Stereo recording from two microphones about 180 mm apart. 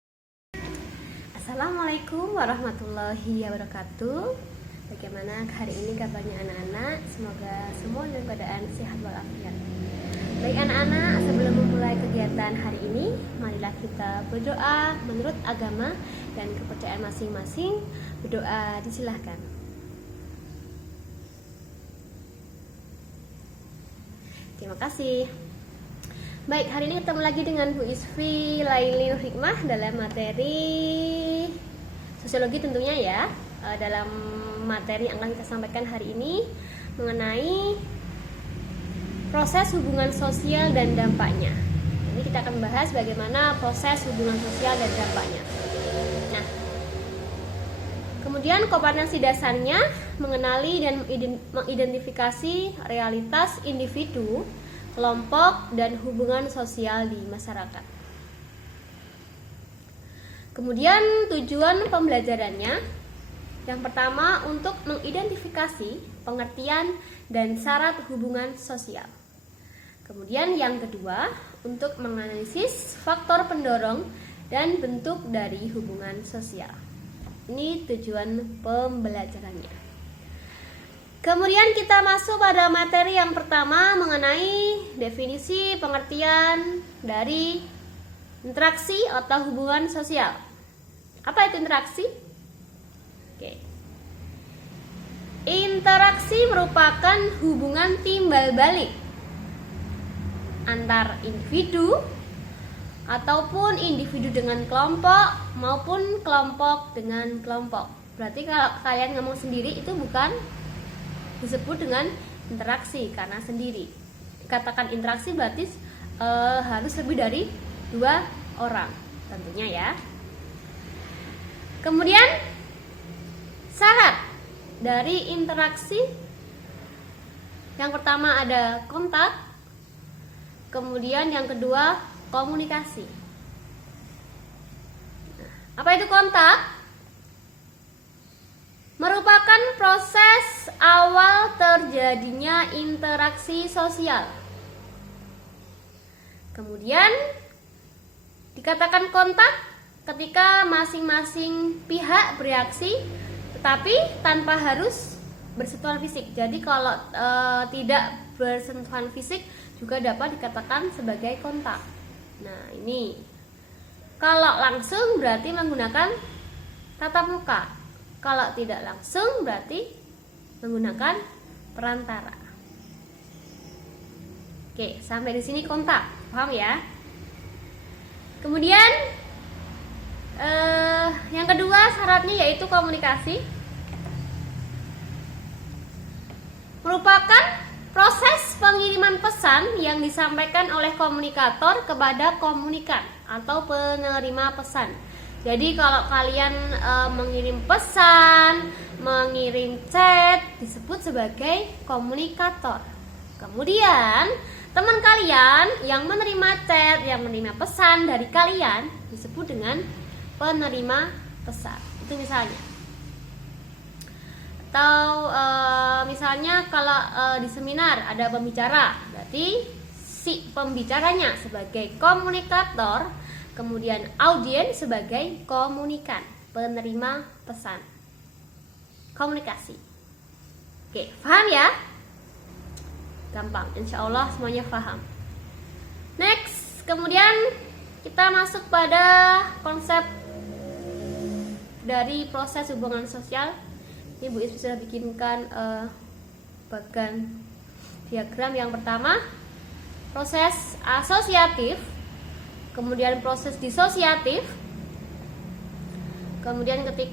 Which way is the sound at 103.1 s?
15° left (ahead or behind).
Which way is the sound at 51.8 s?
15° left (ahead or behind).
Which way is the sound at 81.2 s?
15° left (ahead or behind).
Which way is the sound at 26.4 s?
15° left (ahead or behind).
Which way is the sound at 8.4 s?
15° left (ahead or behind).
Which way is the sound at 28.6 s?
15° left (ahead or behind).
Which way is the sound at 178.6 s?
10° left (ahead or behind).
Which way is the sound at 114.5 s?
15° left (ahead or behind).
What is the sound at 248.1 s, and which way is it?
A woman's voice, 15° left (ahead or behind).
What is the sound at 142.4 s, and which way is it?
A woman's voice, 10° left (ahead or behind).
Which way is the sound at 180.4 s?
10° left (ahead or behind).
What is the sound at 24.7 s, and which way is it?
A woman's voice, 15° left (ahead or behind).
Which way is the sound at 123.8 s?
15° left (ahead or behind).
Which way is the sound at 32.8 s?
15° left (ahead or behind).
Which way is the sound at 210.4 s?
15° left (ahead or behind).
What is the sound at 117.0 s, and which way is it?
A woman's voice, 15° left (ahead or behind).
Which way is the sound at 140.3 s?
10° left (ahead or behind).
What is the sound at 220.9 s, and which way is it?
Child singing, 15° left (ahead or behind).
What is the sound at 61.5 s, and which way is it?
A woman's voice, 15° left (ahead or behind).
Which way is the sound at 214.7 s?
10° left (ahead or behind).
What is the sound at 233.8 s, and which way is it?
A woman's voice, 15° left (ahead or behind).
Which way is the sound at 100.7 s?
15° left (ahead or behind).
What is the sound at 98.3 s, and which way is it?
A woman's voice, 15° left (ahead or behind).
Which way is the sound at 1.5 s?
15° left (ahead or behind).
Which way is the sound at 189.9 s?
15° left (ahead or behind).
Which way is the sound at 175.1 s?
10° left (ahead or behind).